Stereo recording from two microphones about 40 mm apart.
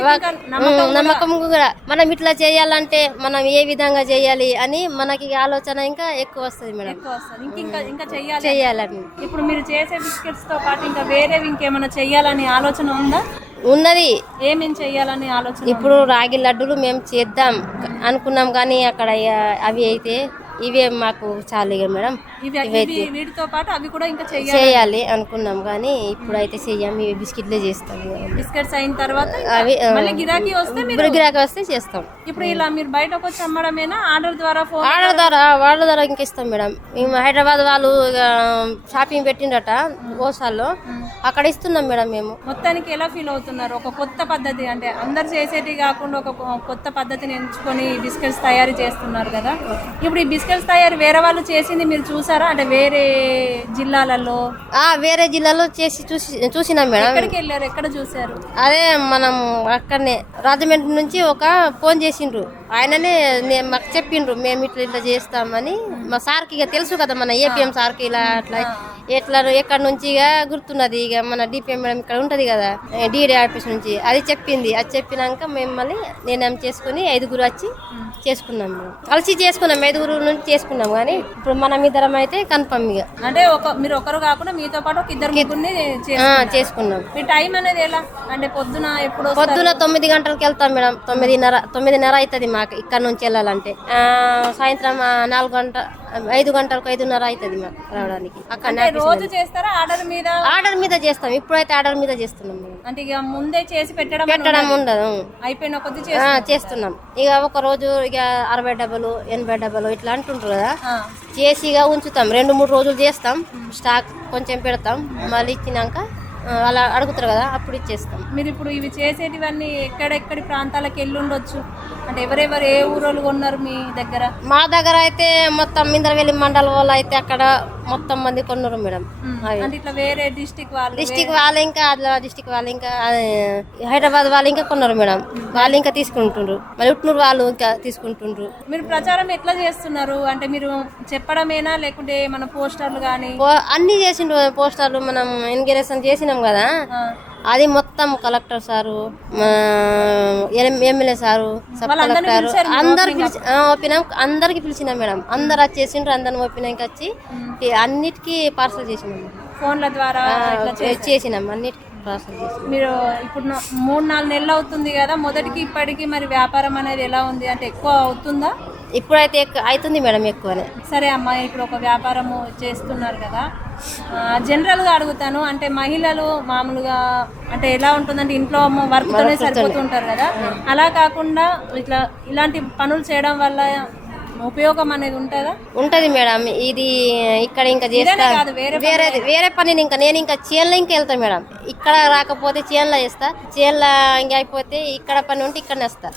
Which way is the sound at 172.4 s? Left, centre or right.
Centre.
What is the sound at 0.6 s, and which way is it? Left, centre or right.
A woman's voice, centre.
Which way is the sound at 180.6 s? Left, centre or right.
Centre.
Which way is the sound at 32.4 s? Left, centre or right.
Centre.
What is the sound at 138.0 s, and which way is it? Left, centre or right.
A woman's voice, centre.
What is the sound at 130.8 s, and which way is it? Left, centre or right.
A woman's voice, centre.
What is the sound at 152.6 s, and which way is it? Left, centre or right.
A woman's voice, centre.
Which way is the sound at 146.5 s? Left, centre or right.
Centre.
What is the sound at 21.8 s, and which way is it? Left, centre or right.
A woman's voice, centre.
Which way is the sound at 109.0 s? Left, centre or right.
Centre.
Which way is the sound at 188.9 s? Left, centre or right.
Centre.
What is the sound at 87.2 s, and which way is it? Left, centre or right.
A woman's voice, centre.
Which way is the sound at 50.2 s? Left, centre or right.
Centre.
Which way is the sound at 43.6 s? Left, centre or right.
Centre.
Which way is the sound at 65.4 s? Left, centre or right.
Centre.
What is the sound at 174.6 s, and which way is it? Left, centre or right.
A woman's voice, centre.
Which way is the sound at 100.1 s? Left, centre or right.
Centre.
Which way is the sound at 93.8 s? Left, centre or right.
Centre.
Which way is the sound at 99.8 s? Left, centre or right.
Left.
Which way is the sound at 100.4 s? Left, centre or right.
Centre.